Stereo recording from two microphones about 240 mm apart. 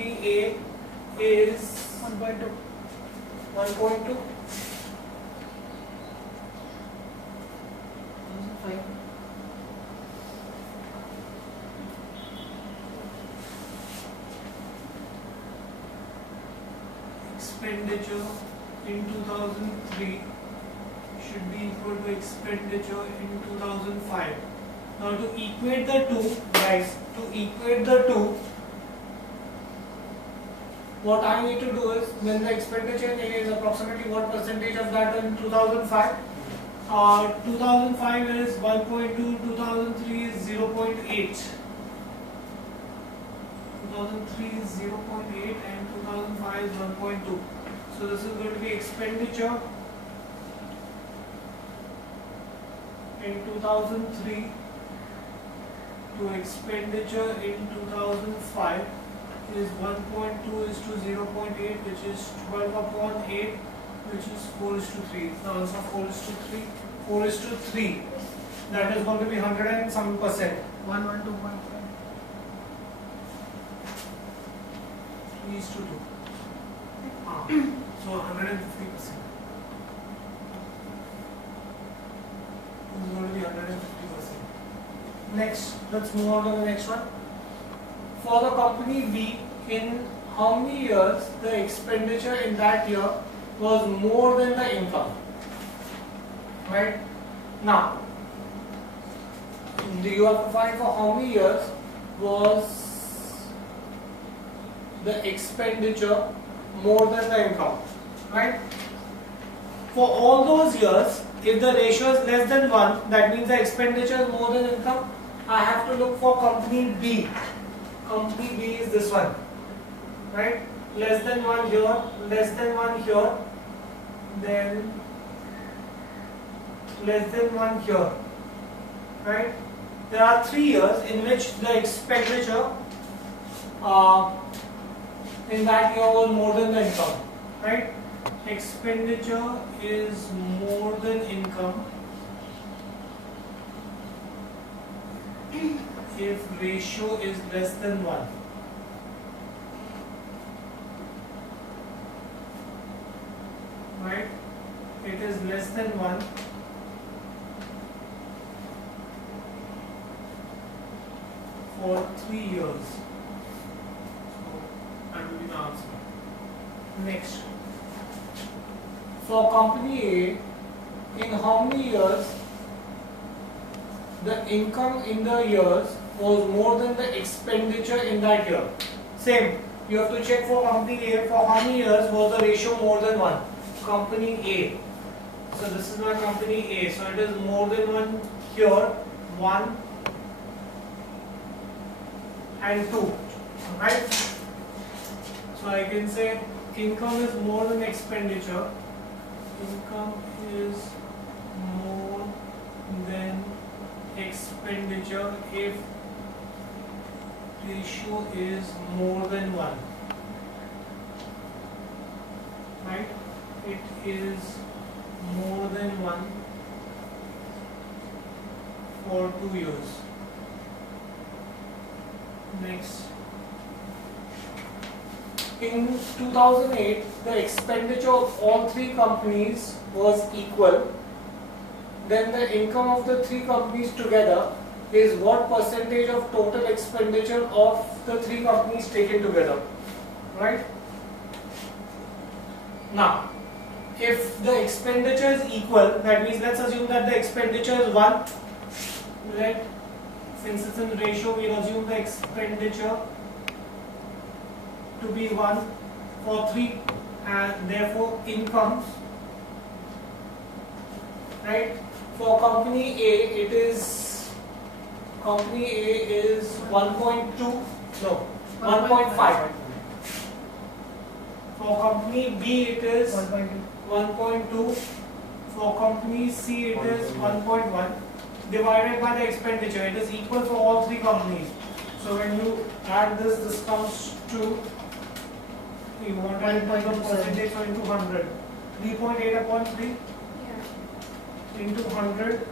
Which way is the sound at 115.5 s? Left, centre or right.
Centre.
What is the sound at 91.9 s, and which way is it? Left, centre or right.
Speech, centre.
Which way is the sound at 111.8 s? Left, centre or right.
Centre.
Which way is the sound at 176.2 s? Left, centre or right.
Left.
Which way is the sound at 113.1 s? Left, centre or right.
Centre.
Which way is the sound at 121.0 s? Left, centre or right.
Centre.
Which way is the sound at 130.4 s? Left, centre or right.
Centre.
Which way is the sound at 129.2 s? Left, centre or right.
Centre.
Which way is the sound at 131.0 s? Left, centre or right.
Centre.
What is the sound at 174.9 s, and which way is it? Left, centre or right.
Speech, centre.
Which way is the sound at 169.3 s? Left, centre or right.
Left.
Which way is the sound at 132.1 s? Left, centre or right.
Centre.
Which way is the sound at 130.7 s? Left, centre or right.
Centre.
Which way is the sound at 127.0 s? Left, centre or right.
Centre.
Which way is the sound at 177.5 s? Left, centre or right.
Centre.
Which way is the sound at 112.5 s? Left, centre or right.
Centre.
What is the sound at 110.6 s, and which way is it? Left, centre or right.
Speech, centre.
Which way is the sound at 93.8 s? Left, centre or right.
Left.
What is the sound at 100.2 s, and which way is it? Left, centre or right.
Speech, centre.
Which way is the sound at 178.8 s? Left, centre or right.
Centre.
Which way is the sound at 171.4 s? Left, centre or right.
Left.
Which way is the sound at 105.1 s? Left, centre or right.
Centre.